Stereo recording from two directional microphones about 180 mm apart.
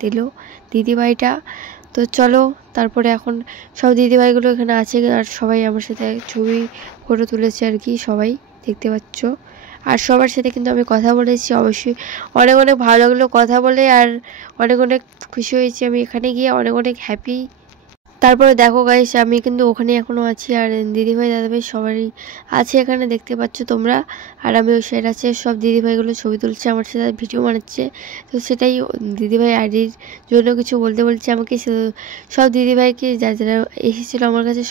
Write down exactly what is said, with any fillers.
দিল দিদিভাইটা। তো চলো তারপরে এখন সব দিদিভাইগুলো এখানে আছে আর সবাই আমার সাথে ছবি ফটো তুলেছে আর কি, সবাই দেখতে পাচ্ছ। আর সবার সাথে কিন্তু আমি কথা বলেছি, অবশ্যই অনেক অনেক ভালো লাগলো কথা বলে, আর অনেক অনেক খুশি হয়েছি আমি এখানে গিয়ে, অনেক অনেক হ্যাপি। তারপরে দেখো গাইস আমি কিন্তু ওখানে এখনও আছি, আর দিদিভাই দাদাভাই সবাই আছে এখানে দেখতে পাচ্ছ তোমরা। আর আমি ওই সাইড আছে, সব দিদিভাইগুলো ছবি তুলছে আমার সাথে, ভিডিও বানাচ্ছে। তো সেটাই দিদিভাই আইডির জন্য কিছু বলতে বলছে আমাকে, সব দিদিভাইকে যারা যারা এসেছিলো আমার কাছে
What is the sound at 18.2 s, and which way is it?
Speech, 45° right (ahead or behind).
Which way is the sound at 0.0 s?
50° right (ahead or behind).